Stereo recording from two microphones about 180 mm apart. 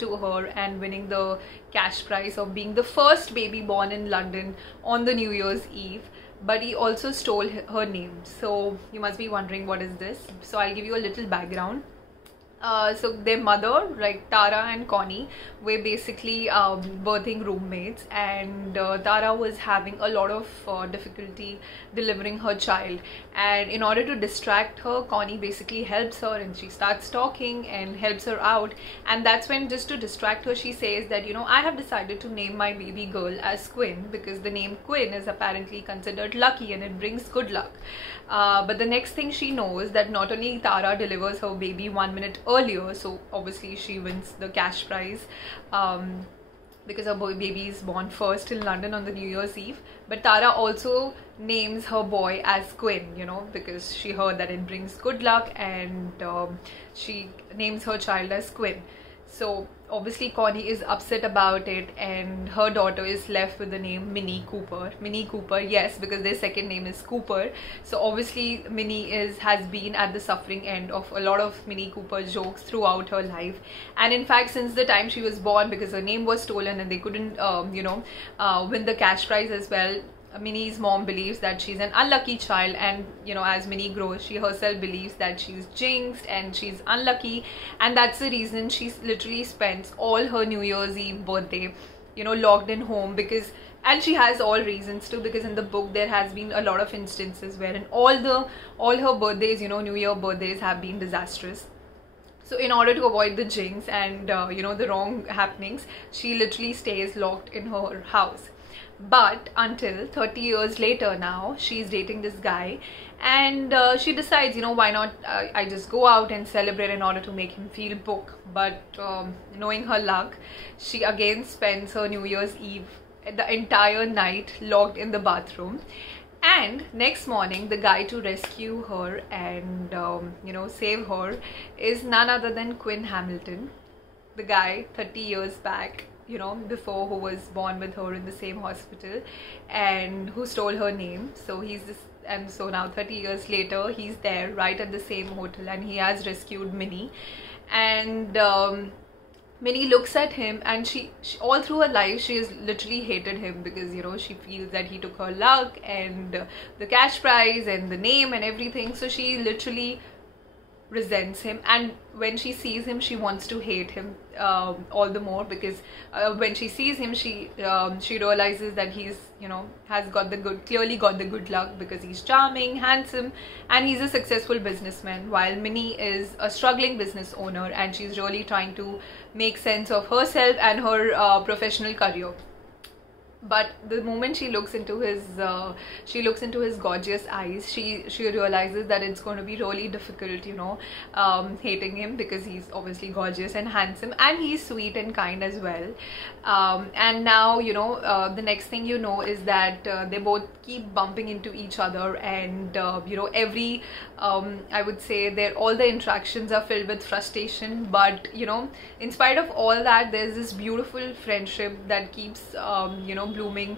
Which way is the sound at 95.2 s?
15° right (ahead or behind).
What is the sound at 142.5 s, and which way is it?
A woman's voice, 15° right (ahead or behind).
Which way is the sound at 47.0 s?
15° right (ahead or behind).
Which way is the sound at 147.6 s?
15° right (ahead or behind).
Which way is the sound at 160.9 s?
15° right (ahead or behind).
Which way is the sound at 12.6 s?
15° right (ahead or behind).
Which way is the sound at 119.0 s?
15° right (ahead or behind).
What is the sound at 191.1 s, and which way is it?
A woman's voice, 15° right (ahead or behind).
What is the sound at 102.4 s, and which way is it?
A woman's voice, 15° right (ahead or behind).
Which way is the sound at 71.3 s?
15° right (ahead or behind).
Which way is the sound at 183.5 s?
15° right (ahead or behind).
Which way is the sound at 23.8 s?
15° right (ahead or behind).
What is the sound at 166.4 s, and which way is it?
A woman's voice, 15° right (ahead or behind).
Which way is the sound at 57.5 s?
15° right (ahead or behind).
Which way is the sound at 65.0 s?
15° right (ahead or behind).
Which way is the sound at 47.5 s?
15° right (ahead or behind).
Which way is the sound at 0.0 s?
15° right (ahead or behind).